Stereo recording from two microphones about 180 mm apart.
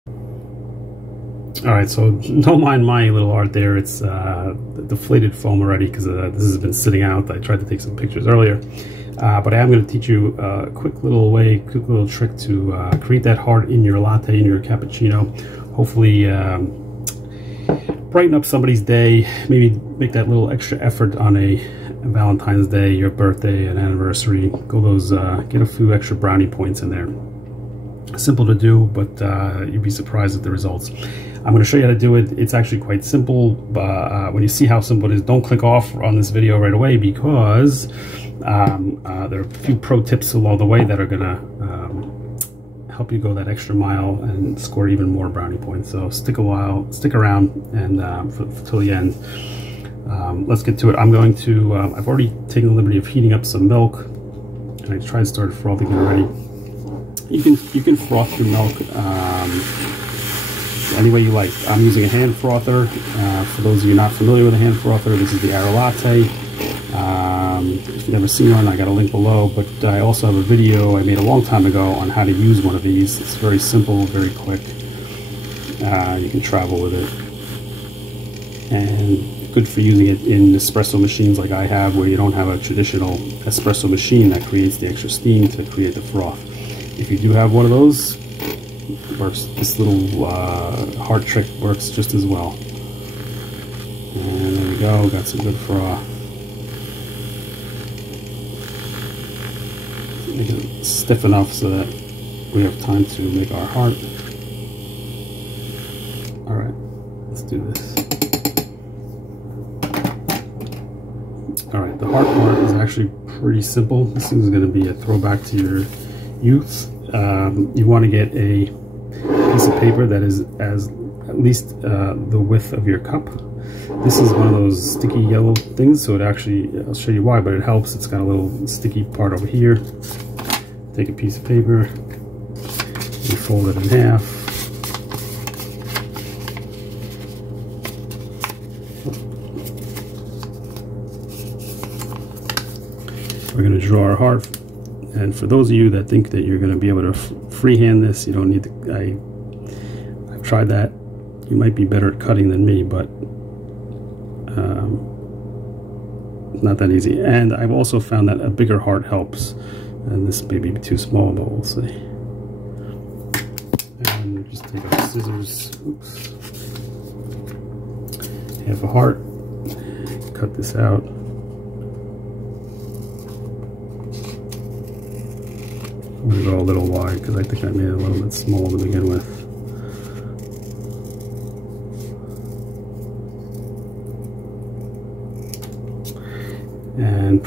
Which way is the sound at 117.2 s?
25° right (ahead or behind).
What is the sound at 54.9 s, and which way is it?
Speech, 15° right (ahead or behind).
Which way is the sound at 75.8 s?
30° right (ahead or behind).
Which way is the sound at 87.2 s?
25° right (ahead or behind).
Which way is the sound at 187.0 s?
20° right (ahead or behind).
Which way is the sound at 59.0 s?
20° right (ahead or behind).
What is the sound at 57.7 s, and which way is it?
Speech, 30° right (ahead or behind).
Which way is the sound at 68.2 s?
20° right (ahead or behind).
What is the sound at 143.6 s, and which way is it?
Speech, 35° right (ahead or behind).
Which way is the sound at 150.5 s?
35° right (ahead or behind).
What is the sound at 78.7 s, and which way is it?
Speech, 25° right (ahead or behind).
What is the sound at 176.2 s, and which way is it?
Speech, 10° right (ahead or behind).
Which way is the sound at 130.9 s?
10° right (ahead or behind).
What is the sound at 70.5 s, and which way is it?
Speech, 25° right (ahead or behind).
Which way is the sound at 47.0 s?
5° left (ahead or behind).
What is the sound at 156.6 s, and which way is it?
Speech, 35° right (ahead or behind).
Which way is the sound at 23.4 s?
20° right (ahead or behind).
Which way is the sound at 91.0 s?
20° right (ahead or behind).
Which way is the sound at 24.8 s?
20° right (ahead or behind).